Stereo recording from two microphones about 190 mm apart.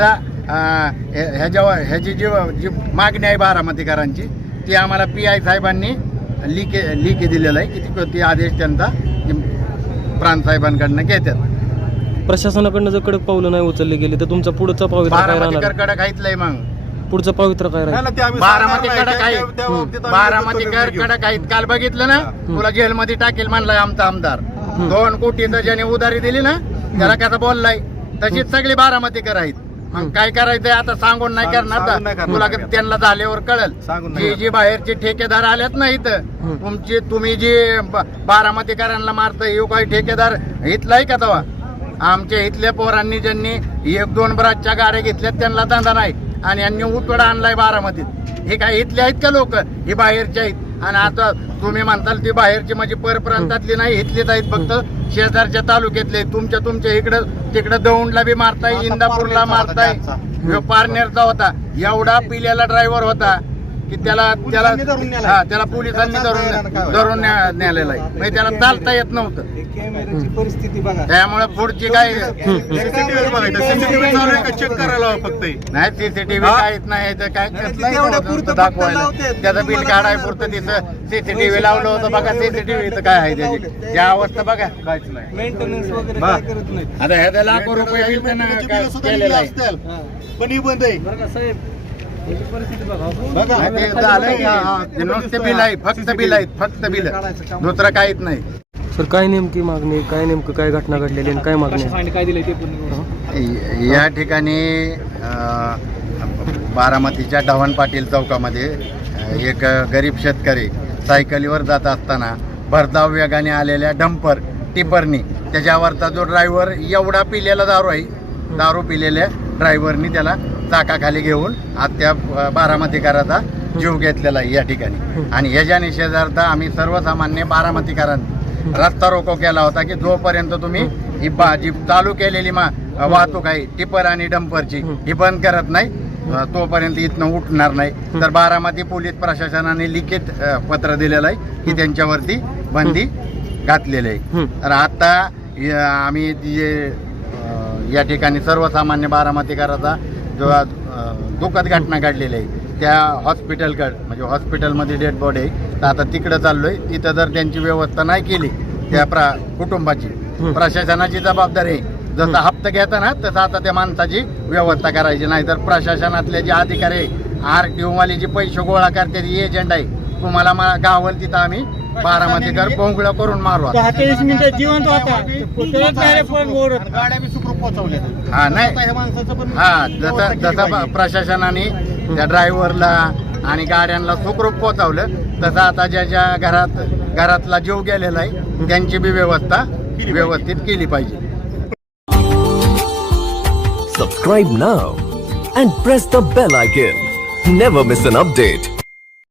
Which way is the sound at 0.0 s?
5° right (ahead or behind).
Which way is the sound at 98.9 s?
20° right (ahead or behind).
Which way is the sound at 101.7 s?
35° left (ahead or behind).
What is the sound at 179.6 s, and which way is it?
Speech, centre (ahead or behind).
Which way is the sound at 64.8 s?
20° left (ahead or behind).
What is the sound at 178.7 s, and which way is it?
Speech, 25° left (ahead or behind).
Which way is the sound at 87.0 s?
45° left (ahead or behind).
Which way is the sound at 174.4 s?
35° right (ahead or behind).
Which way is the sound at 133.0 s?
5° right (ahead or behind).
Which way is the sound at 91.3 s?
55° left (ahead or behind).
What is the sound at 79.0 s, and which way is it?
Speech, 15° left (ahead or behind).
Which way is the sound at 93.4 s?
35° left (ahead or behind).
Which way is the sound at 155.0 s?
5° right (ahead or behind).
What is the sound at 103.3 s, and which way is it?
Speech, 5° right (ahead or behind).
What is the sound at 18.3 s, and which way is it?
Speech, 5° right (ahead or behind).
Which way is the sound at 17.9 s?
10° left (ahead or behind).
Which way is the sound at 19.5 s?
10° left (ahead or behind).